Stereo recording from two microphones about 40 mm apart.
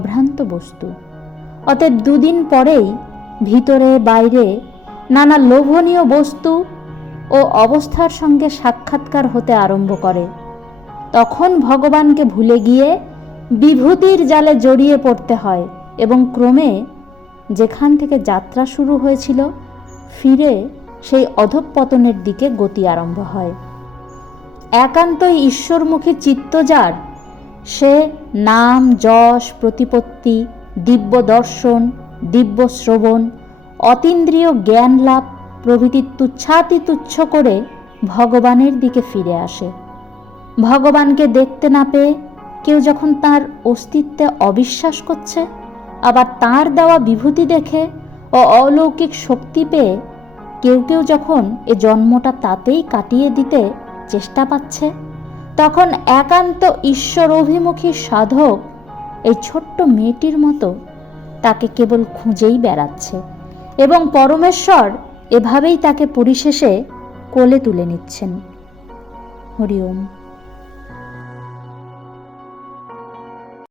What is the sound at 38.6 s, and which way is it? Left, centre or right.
A woman's voice, left.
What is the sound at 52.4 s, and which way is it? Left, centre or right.
A woman's voice, left.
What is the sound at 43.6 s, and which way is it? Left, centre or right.
A woman's voice, left.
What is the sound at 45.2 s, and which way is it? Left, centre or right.
A woman's voice, left.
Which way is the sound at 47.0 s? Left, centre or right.
Left.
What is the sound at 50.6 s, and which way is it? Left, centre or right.
A woman's voice, left.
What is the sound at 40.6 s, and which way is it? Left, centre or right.
A woman's voice, left.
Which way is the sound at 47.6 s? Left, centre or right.
Left.